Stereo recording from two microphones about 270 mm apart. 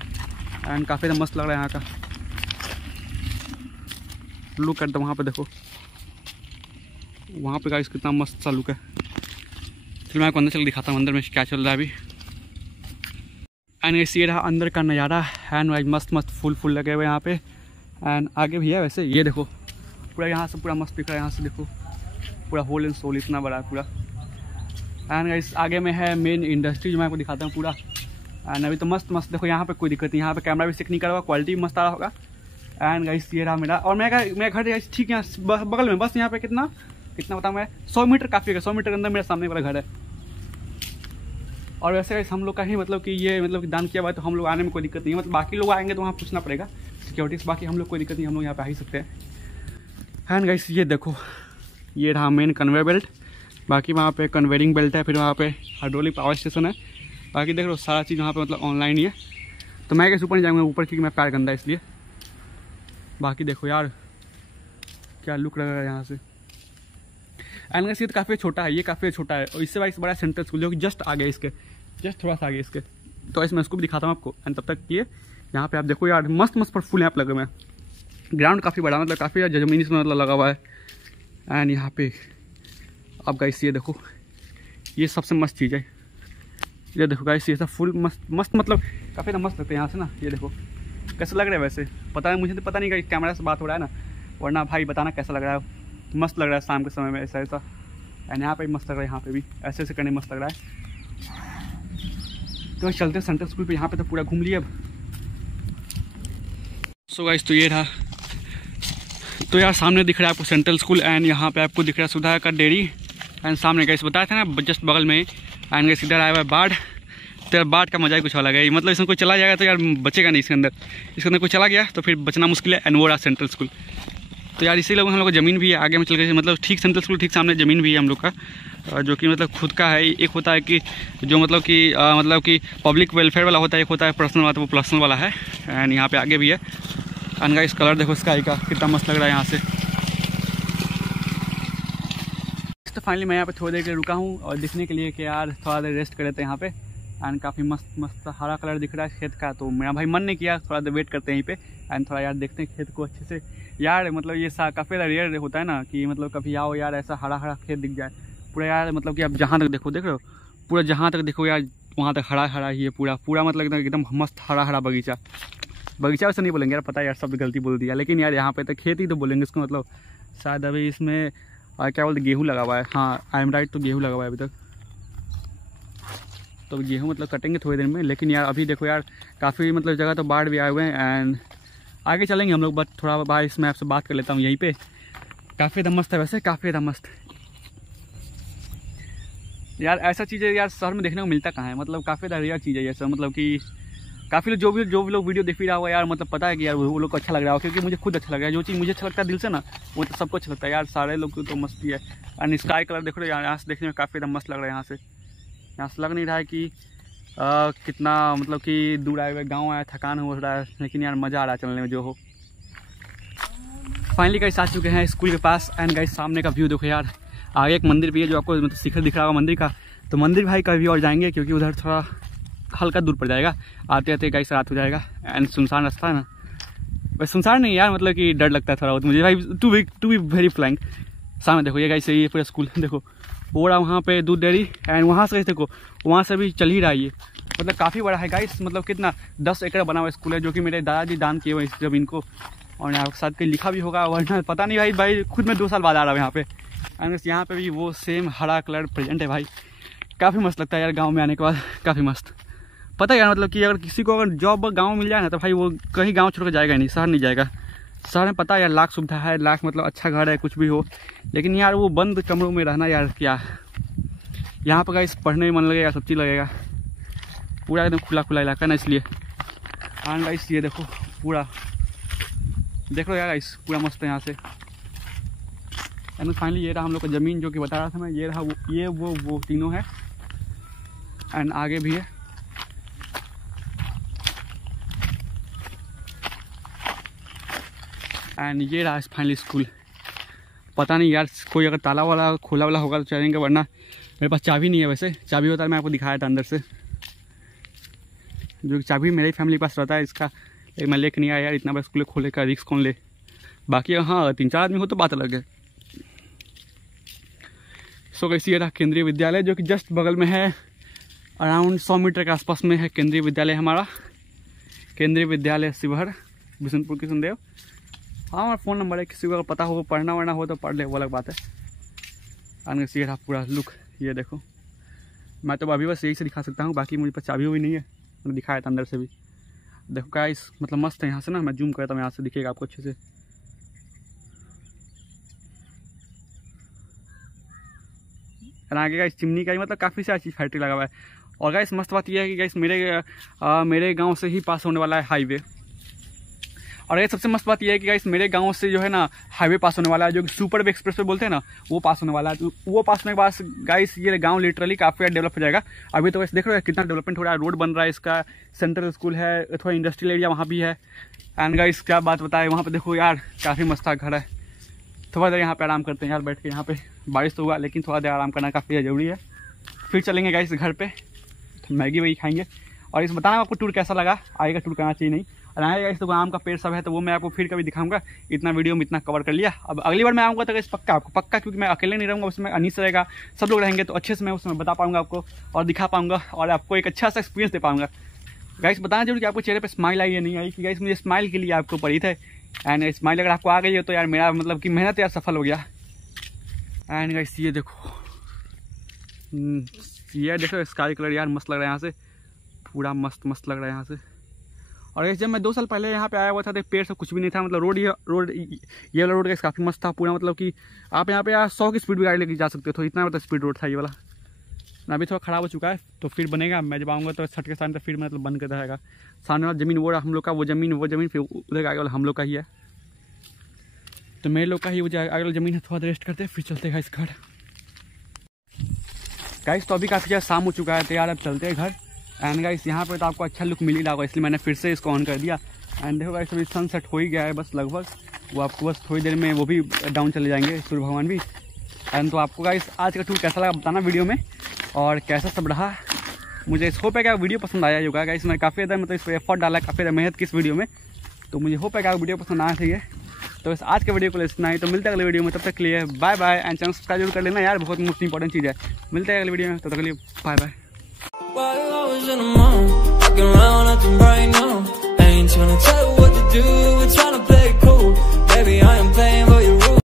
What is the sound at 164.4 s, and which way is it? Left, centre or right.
Speech, centre.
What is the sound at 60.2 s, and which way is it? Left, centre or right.
A man's voice, centre.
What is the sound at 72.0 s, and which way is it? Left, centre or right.
Speech, left.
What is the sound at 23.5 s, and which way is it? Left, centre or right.
Speech, centre.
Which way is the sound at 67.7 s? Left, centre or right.
Centre.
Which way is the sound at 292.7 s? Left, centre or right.
Centre.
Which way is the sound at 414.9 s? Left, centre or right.
Centre.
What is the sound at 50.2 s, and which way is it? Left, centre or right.
Speech, centre.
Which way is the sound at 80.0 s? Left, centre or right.
Centre.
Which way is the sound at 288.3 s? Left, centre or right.
Centre.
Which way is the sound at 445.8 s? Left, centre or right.
Centre.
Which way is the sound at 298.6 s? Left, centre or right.
Centre.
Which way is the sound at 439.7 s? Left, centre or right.
Centre.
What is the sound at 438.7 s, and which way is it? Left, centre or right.
Speech, centre.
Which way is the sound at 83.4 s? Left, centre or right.
Centre.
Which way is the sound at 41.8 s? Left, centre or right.
Centre.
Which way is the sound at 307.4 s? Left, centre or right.
Centre.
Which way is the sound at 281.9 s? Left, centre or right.
Centre.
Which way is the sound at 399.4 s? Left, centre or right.
Centre.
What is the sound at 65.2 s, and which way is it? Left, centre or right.
A man's voice, centre.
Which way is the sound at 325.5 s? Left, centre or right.
Centre.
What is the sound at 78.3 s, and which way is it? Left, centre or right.
Speech, centre.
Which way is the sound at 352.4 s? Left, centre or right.
Centre.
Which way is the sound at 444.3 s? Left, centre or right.
Centre.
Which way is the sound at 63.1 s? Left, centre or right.
Centre.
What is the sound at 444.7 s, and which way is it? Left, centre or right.
Speech, centre.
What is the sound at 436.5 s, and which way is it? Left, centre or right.
Speech, centre.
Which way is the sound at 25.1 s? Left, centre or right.
Centre.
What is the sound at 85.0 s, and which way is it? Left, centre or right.
Speech, centre.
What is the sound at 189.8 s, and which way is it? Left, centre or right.
Speech, centre.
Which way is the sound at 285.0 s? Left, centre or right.
Centre.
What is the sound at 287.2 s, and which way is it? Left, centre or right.
Crunch, centre.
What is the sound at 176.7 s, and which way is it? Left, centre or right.
Speech, centre.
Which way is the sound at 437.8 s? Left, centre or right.
Centre.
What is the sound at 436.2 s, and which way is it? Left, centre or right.
Speech, centre.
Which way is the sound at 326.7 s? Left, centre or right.
Centre.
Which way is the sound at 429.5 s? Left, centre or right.
Centre.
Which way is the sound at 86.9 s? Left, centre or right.
Centre.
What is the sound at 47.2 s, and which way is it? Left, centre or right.
Speech, centre.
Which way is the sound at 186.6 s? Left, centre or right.
Centre.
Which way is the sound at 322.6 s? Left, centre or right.
Centre.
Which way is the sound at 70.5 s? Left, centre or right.
Centre.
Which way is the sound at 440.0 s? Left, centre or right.
Centre.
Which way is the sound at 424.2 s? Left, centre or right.
Centre.